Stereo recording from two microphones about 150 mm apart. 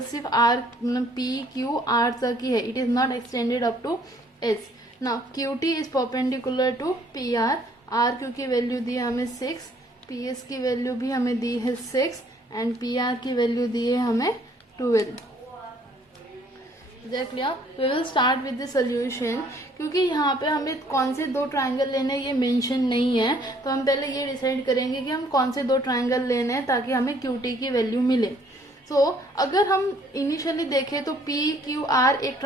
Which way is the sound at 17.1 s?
30° left (ahead or behind).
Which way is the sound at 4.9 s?
25° left (ahead or behind).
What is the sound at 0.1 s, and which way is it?
Speech, 25° left (ahead or behind).